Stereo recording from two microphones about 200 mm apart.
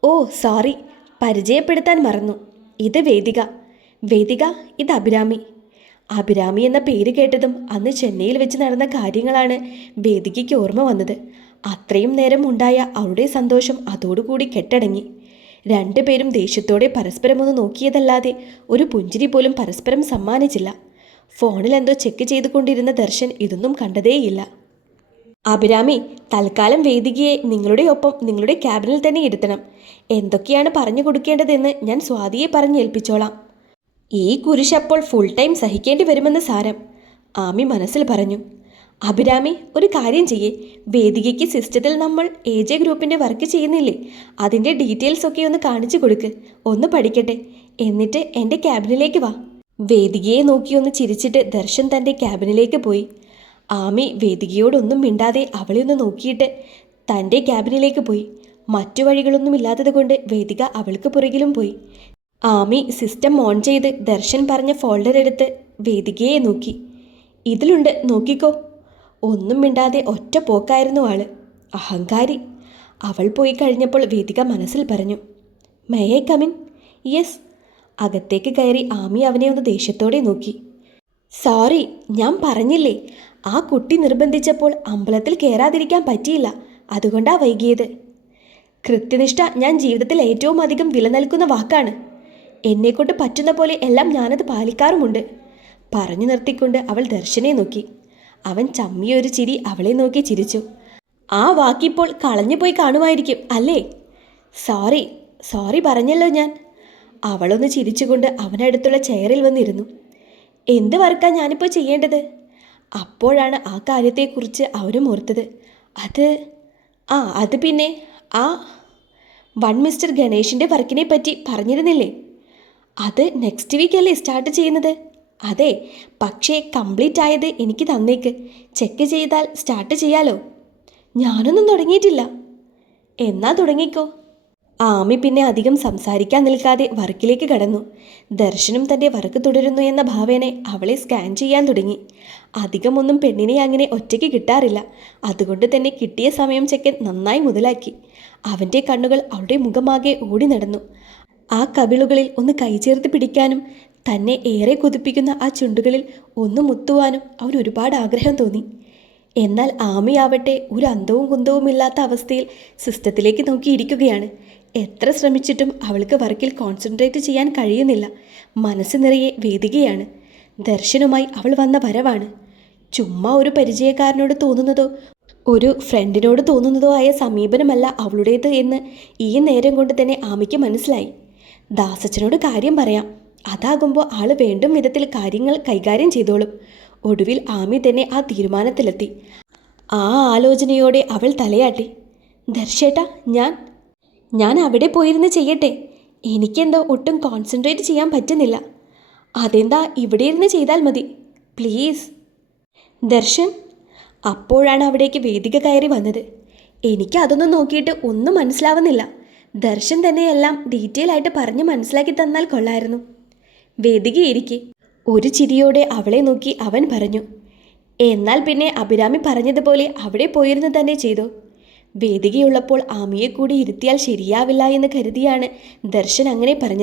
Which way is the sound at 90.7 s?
35° right (ahead or behind).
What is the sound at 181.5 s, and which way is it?
A woman's voice, 35° right (ahead or behind).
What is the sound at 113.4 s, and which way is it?
A woman's voice, 35° right (ahead or behind).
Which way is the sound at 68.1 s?
30° right (ahead or behind).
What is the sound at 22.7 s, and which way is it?
A woman's voice, 35° right (ahead or behind).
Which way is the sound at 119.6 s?
35° right (ahead or behind).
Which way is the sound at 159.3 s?
35° right (ahead or behind).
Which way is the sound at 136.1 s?
35° right (ahead or behind).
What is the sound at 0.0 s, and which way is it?
A woman's voice, 40° right (ahead or behind).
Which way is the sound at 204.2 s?
30° right (ahead or behind).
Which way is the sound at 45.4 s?
35° right (ahead or behind).